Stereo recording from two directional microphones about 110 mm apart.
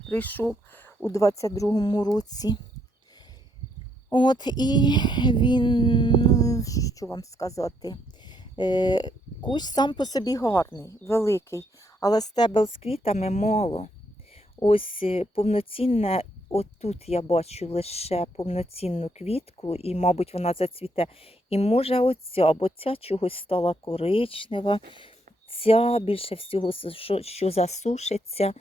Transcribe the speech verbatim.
прийшов у двадцять другому році. От, і він, що вам сказати, кущ сам по собі гарний, великий, але стебел з квітами мало. Ось повноцінне, отут я бачу лише повноцінну квітку, і, мабуть, вона зацвіте. І може оця, бо ця чогось стала коричнева, ця більше всього, що, що засушиться.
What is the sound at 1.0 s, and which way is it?
Speech, 30° left (ahead or behind).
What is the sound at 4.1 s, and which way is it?
Speech, 45° left (ahead or behind).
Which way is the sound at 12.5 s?
55° left (ahead or behind).